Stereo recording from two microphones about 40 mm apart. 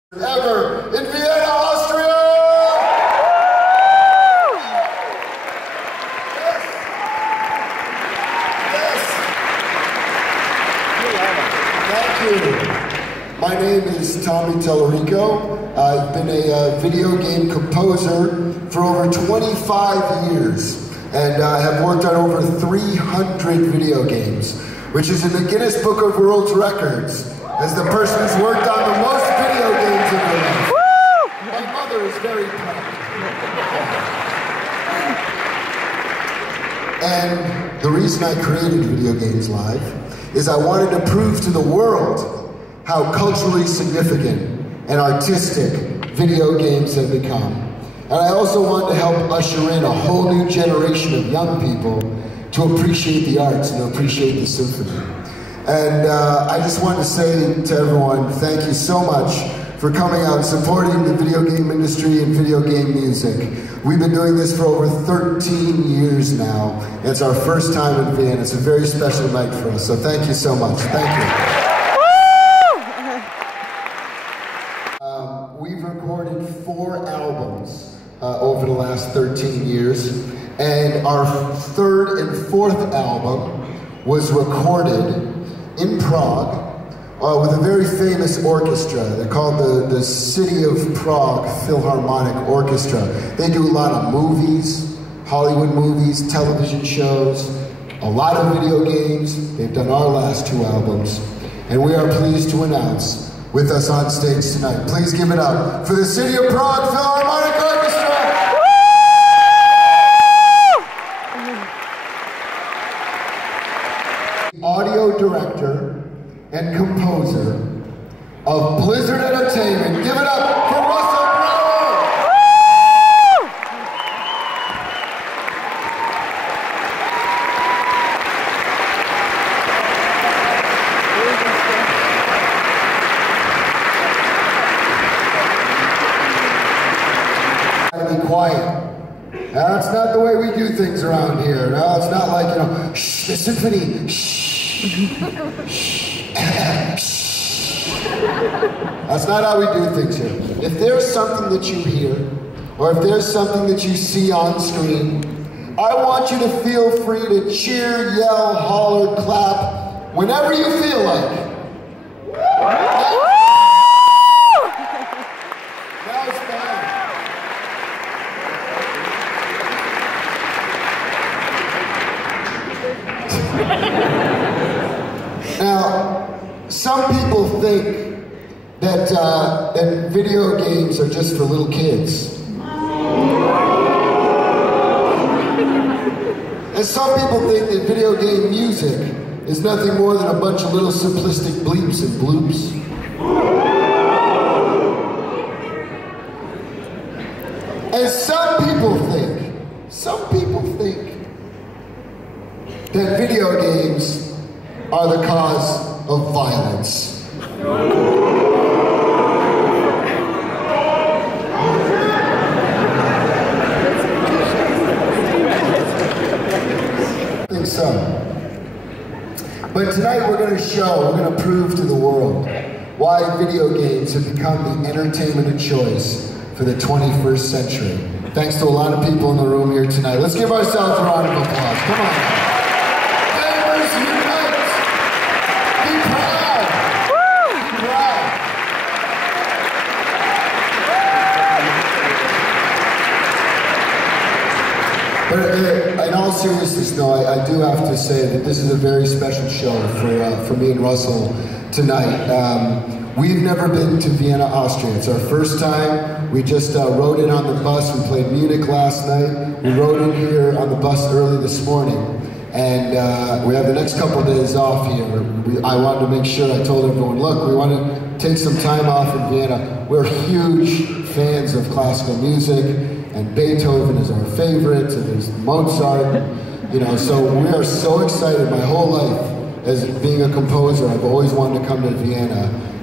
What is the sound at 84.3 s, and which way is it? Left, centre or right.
A man's voice, centre.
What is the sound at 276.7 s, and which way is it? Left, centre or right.
A man's voice, right.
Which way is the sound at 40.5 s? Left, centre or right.
Centre.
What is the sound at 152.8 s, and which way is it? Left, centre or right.
A man's voice, right.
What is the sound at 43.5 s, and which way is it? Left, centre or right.
A man's voice, right.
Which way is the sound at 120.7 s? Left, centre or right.
Centre.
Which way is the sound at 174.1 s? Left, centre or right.
Centre.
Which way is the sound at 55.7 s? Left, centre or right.
Centre.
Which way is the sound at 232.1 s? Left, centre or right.
Centre.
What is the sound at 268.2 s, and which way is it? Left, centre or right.
A man's voice, right.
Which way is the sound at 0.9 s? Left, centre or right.
Right.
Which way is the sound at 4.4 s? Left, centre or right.
Centre.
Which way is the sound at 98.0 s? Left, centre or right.
Right.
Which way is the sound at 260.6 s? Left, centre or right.
Right.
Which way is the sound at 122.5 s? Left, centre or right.
Left.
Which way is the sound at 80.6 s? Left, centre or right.
Right.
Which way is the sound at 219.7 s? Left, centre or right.
Right.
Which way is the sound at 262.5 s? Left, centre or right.
Right.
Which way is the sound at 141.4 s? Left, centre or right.
Right.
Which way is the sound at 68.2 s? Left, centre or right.
Right.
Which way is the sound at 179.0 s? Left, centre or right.
Right.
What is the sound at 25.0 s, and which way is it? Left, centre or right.
A man's voice, right.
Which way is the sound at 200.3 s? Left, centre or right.
Right.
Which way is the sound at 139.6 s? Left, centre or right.
Right.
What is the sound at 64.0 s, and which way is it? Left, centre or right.
A man's voice, centre.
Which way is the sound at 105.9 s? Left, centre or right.
Centre.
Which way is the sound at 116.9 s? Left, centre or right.
Right.